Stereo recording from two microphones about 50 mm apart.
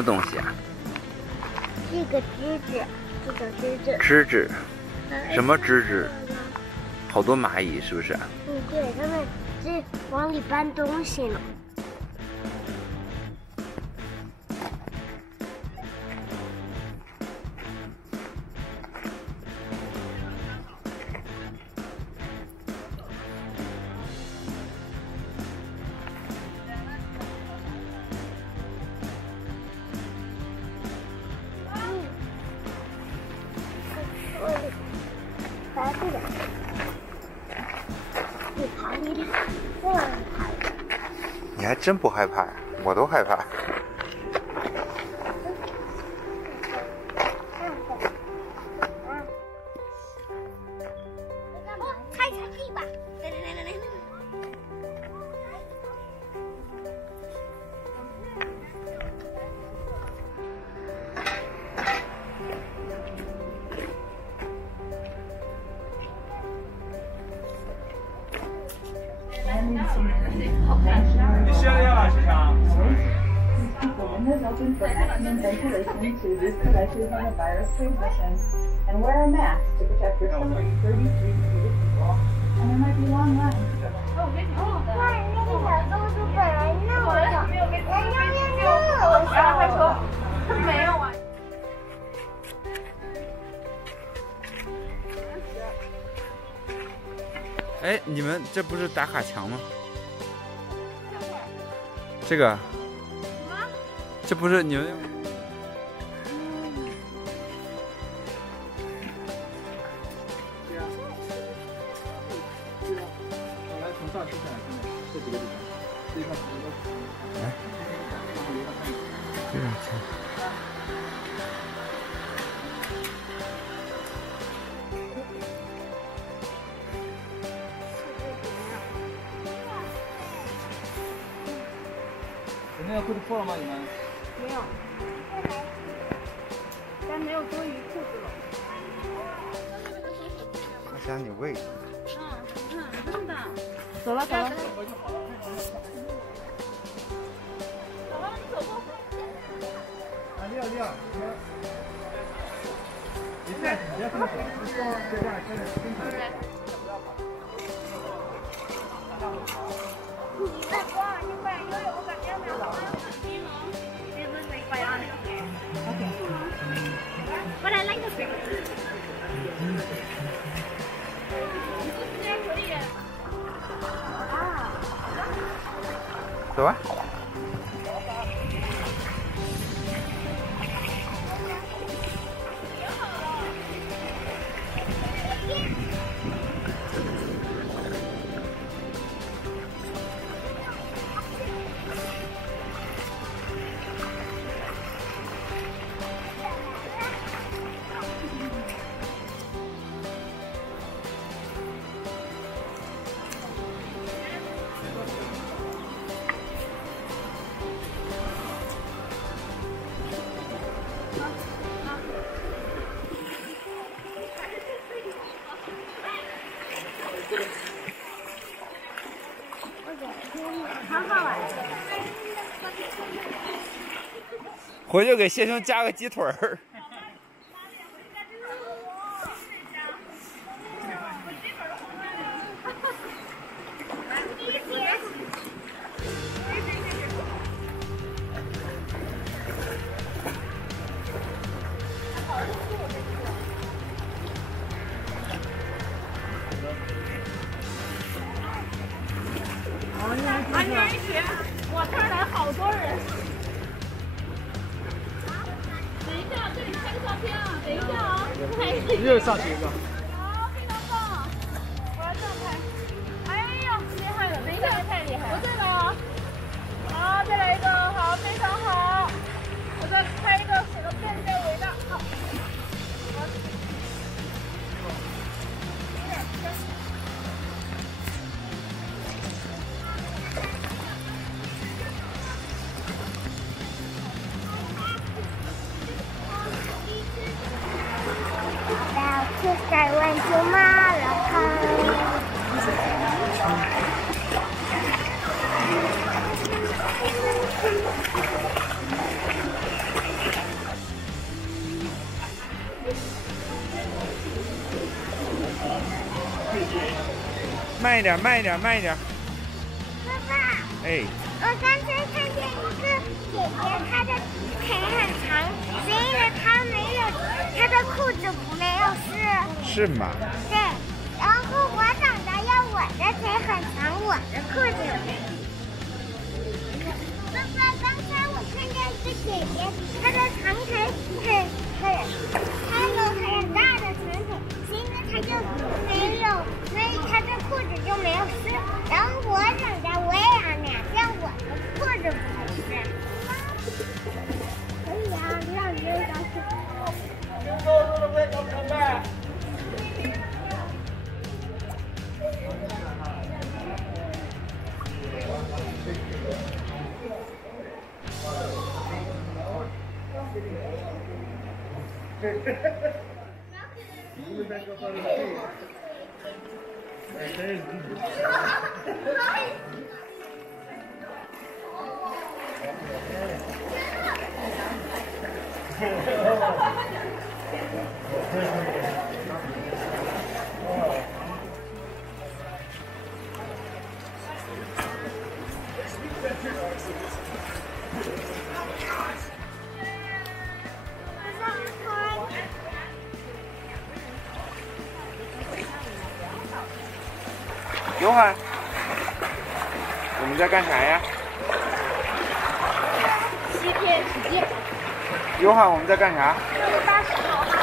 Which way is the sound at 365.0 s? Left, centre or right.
Centre.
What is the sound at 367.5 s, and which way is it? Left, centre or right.
Speech, centre.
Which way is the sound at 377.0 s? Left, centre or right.
Centre.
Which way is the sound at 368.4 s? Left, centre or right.
Centre.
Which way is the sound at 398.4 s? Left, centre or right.
Centre.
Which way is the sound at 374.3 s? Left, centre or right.
Centre.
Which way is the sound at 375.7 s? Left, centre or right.
Centre.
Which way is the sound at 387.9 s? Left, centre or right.
Centre.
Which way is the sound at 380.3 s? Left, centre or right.
Centre.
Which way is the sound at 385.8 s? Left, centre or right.
Centre.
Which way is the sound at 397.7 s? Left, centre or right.
Centre.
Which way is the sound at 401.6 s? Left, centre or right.
Centre.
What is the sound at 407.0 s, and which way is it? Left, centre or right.
Splash, centre.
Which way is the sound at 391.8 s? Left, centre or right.
Centre.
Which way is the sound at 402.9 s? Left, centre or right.
Centre.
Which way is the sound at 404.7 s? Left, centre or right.
Centre.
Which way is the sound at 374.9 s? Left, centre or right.
Centre.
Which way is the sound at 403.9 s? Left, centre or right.
Centre.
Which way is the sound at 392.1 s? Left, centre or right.
Centre.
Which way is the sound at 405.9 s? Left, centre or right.
Right.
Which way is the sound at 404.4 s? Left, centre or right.
Centre.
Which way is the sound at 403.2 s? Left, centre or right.
Centre.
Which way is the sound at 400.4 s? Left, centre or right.
Right.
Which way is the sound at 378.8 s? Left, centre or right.
Centre.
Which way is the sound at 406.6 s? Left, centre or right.
Centre.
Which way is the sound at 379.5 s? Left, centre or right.
Centre.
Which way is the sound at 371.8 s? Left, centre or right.
Centre.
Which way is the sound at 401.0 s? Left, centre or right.
Centre.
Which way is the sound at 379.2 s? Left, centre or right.
Centre.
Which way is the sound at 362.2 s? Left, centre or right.
Centre.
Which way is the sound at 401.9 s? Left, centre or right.
Centre.